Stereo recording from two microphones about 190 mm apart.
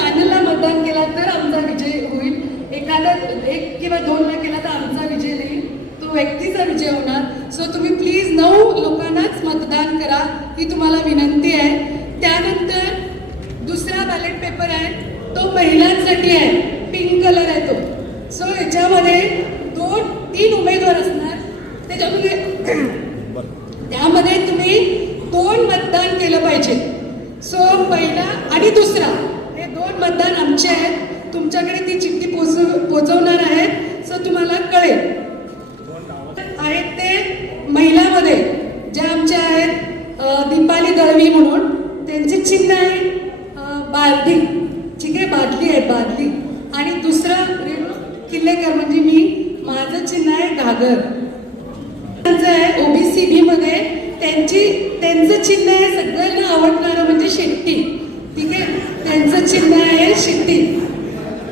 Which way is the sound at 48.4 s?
60° right (ahead or behind).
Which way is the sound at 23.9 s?
60° right (ahead or behind).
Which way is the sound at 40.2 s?
60° right (ahead or behind).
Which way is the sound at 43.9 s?
60° right (ahead or behind).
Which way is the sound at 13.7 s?
60° right (ahead or behind).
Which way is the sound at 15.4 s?
60° right (ahead or behind).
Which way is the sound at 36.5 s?
60° right (ahead or behind).